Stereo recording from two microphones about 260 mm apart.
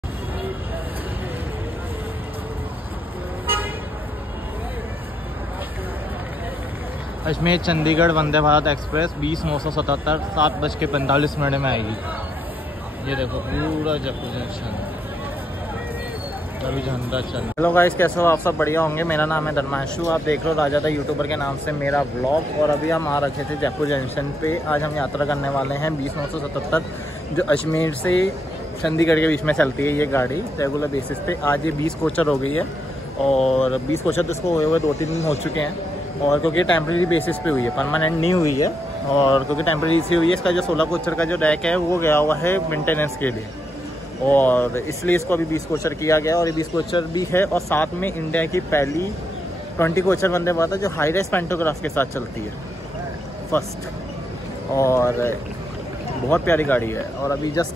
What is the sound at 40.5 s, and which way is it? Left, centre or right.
Speech, centre.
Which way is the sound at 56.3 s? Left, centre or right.
Centre.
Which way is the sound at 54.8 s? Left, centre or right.
Centre.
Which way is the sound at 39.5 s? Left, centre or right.
Left.